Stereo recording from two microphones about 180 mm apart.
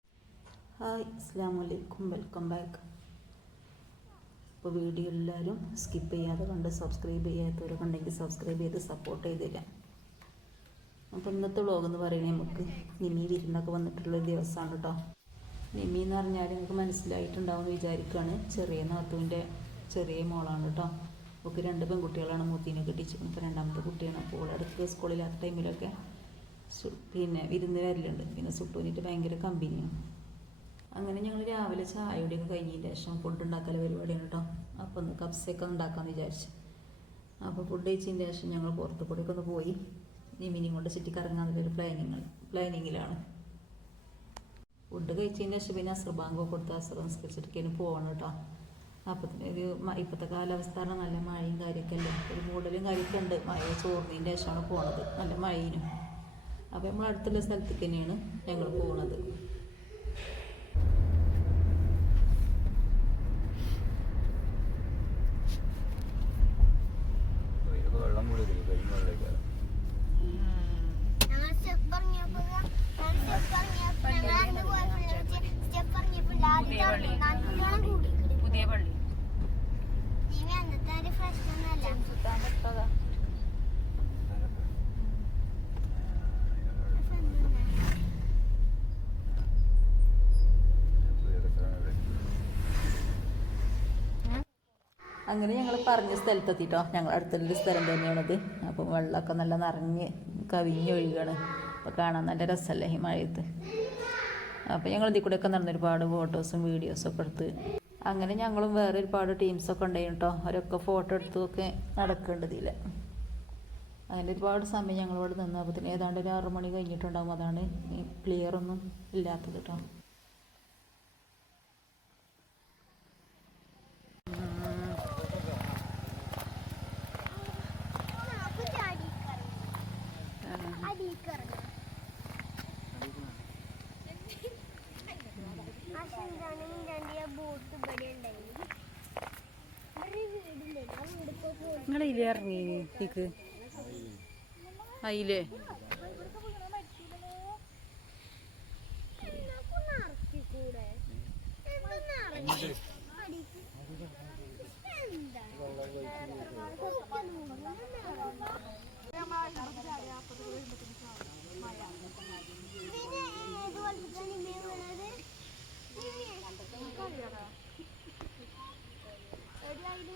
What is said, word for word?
Hi, അസ്സലാമു അലൈക്കും, welcome back. ഇപ്പോൾ വീഡിയോ എല്ലാവരും സ്കിപ്പ് ചെയ്യാതെ കണ്ട് സബ്സ്ക്രൈബ് ചെയ്യാത്തവരൊക്കെ ഉണ്ടെങ്കിൽ സബ്സ്ക്രൈബ് ചെയ്ത് സപ്പോർട്ട് ചെയ്തില്ല. അപ്പോൾ ഇന്നത്തെ വ്ളോഗ് എന്ന് പറയുന്നത് നമുക്ക് നിമി വിരുന്നൊക്കെ വന്നിട്ടുള്ളൊരു ദിവസമാണ് കേട്ടോ. നിമി എന്ന് പറഞ്ഞാൽ നിങ്ങൾക്ക് മനസ്സിലായിട്ടുണ്ടാവുമെന്ന് വിചാരിക്കുകയാണ്. ചെറിയ നാത്തുവിൻ്റെ ചെറിയ മോളാണ് കേട്ടോ. ഒക്കെ രണ്ട് പെൺകുട്ടികളാണ് മൂത്തീനെ കെട്ടിച്ചിരിക്കുന്നത്. ഇപ്പോൾ രണ്ടാമത്തെ കുട്ടിയാണ്. അപ്പോൾ അടുത്ത സ്കൂളില്ലാത്ത ടൈമിലൊക്കെ പിന്നെ വിരുന്ന് വരലുണ്ട്. പിന്നെ സുട്ടൂനിട്ട് ഭയങ്കര കമ്പനിയാണ്. അങ്ങനെ ഞങ്ങൾ രാവിലെ ചായയുടെയൊക്കെ കഴിഞ്ഞതിന് ശേഷം ഫുഡ് ഉണ്ടാക്കൽ പരിപാടിയാണ് കേട്ടോ. അപ്പോൾ ഒന്ന് കപ്സൊക്കെ ഉണ്ടാക്കാമെന്ന് വിചാരിച്ചു. അപ്പോൾ ഫുഡ് കഴിച്ചതിന് ശേഷം ഞങ്ങൾ പുറത്ത് കൂടെയൊക്കെ ഒന്ന് പോയി നിമിനിയും കൊണ്ട് ചുറ്റിക്കറങ്ങാനുള്ളൊരു പ്ലാനിങ് പ്ലാനിങ്ങിലാണ് ഫുഡ് കഴിച്ചതിന് ശേഷം പിന്നെ അസ്രബാങ്കൊക്കെ കൊടുത്ത് അസ്ര നിസ്കരിച്ചിട്ടൊക്കെയാണ് പോകണം കേട്ടോ. അപ്പോൾ ഒരു ഇപ്പോഴത്തെ കാലാവസ്ഥ നല്ല മഴയും കാര്യമൊക്കെ അല്ലേ, ഒരു മൂടലും കാര്യമൊക്കെ ഉണ്ട്. മഴ ചോർന്നതിൻ്റെ ശേഷമാണ് പോണത്, നല്ല മഴയിനും. അപ്പോൾ നമ്മൾ അടുത്തുള്ള സ്ഥലത്തേക്ക് തന്നെയാണ് ഞങ്ങൾ പോകുന്നത്. പുതിയ പള്ളി അങ്ങനെ ഞങ്ങൾ പറഞ്ഞ സ്ഥലത്തെത്തിട്ടോ. ഞങ്ങൾ അടുത്തുള്ളൊരു സ്ഥലം തന്നെയാണത്. അപ്പം വെള്ളമൊക്കെ നല്ല നിറഞ്ഞ് കവിഞ്ഞൊഴുകാണ്. അപ്പോൾ കാണാൻ നല്ല രസമല്ലേ ഈ മഴയത്ത്. അപ്പോൾ ഞങ്ങൾ ഇതിൽ കൂടെയൊക്കെ നടന്ന ഒരുപാട് ഫോട്ടോസും വീഡിയോസൊക്കെ എടുത്ത് അങ്ങനെ ഞങ്ങളും വേറെ ഒരുപാട് ടീംസൊക്കെ ഉണ്ടായിരുന്നു കേട്ടോ. അവരൊക്കെ ഫോട്ടോ എടുത്തുമൊക്കെ നടക്കേണ്ടത് ഇതിൽ. അങ്ങനെ ഒരുപാട് സമയം ഞങ്ങളിവിടെ നിന്ന്. അപ്പോൾ തന്നെ ഏതാണ്ട് ഒരു ആറു മണി കഴിഞ്ഞിട്ടുണ്ടാകും. അതാണ് ക്ലിയറൊന്നും ഇല്ലാത്തത് കേട്ടോ. നിങ്ങളില്ലേ ഇറങ്ങി എനിക്ക് അയിലേ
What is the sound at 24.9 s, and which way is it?
A woman's voice, 30° right (ahead or behind).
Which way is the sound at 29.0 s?
30° right (ahead or behind).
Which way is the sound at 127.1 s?
15° right (ahead or behind).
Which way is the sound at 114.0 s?
25° right (ahead or behind).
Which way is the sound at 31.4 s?
35° right (ahead or behind).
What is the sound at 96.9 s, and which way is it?
Speech, 10° left (ahead or behind).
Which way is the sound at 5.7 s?
15° right (ahead or behind).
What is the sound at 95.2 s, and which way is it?
A woman's voice, 20° right (ahead or behind).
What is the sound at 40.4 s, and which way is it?
A woman's voice, 25° right (ahead or behind).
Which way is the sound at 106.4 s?
Centre (ahead or behind).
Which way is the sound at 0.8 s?
15° right (ahead or behind).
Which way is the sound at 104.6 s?
5° left (ahead or behind).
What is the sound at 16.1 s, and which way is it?
A woman's voice, 25° right (ahead or behind).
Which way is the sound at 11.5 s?
20° right (ahead or behind).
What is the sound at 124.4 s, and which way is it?
Vehicle, 10° right (ahead or behind).